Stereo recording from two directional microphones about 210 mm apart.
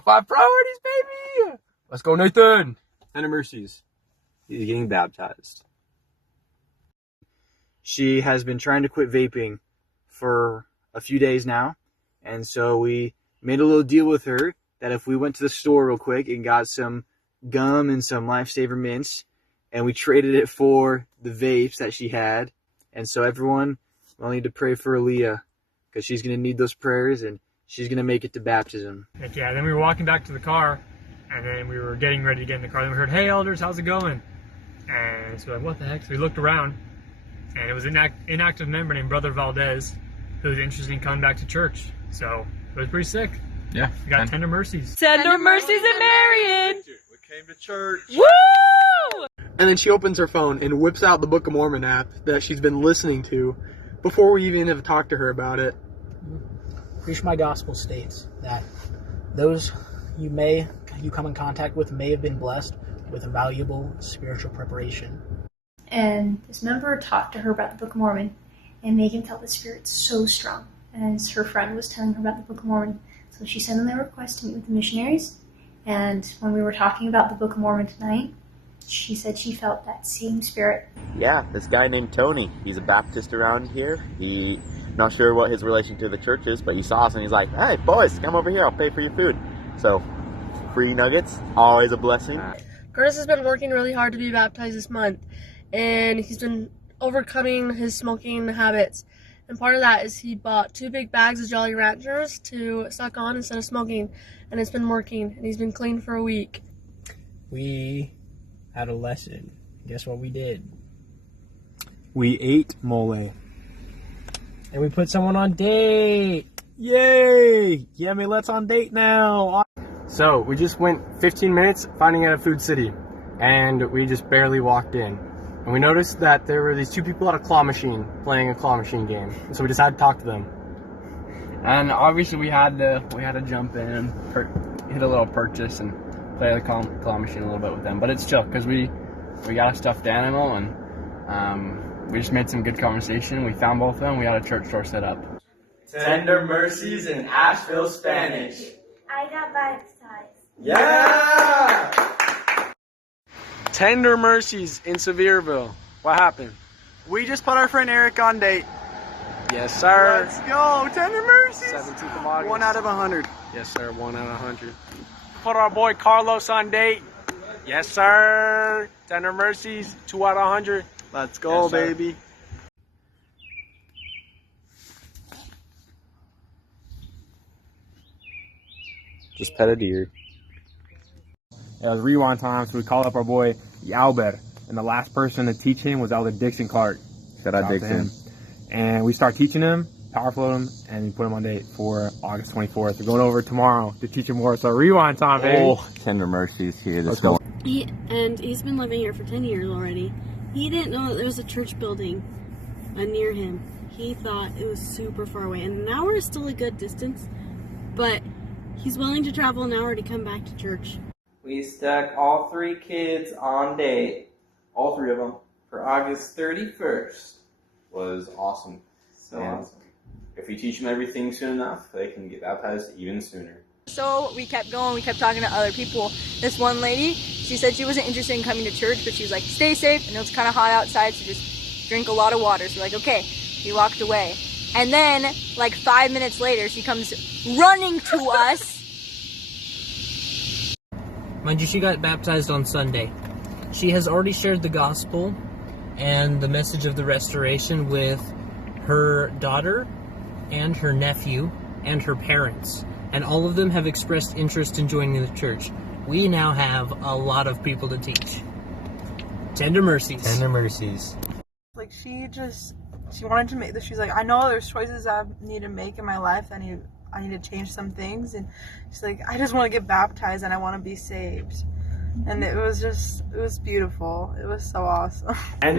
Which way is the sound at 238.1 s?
Centre (ahead or behind).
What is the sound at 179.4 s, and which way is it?
Speech, 15° right (ahead or behind).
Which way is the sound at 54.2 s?
20° left (ahead or behind).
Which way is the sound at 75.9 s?
15° right (ahead or behind).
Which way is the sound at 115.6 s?
20° left (ahead or behind).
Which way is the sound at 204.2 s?
25° left (ahead or behind).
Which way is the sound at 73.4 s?
10° right (ahead or behind).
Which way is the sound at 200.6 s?
25° left (ahead or behind).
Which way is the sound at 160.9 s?
10° right (ahead or behind).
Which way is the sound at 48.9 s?
Centre (ahead or behind).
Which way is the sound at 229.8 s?
10° right (ahead or behind).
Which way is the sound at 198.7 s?
20° left (ahead or behind).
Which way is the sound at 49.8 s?
20° left (ahead or behind).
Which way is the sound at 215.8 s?
5° right (ahead or behind).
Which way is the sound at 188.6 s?
15° right (ahead or behind).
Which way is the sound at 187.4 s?
15° left (ahead or behind).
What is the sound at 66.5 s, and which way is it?
Speech, 10° right (ahead or behind).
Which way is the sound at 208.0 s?
20° left (ahead or behind).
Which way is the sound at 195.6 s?
20° left (ahead or behind).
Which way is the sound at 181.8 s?
20° right (ahead or behind).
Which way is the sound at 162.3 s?
10° left (ahead or behind).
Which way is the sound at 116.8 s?
20° right (ahead or behind).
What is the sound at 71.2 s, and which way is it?
A woman's voice, 10° right (ahead or behind).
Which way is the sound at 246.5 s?
15° right (ahead or behind).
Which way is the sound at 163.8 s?
20° left (ahead or behind).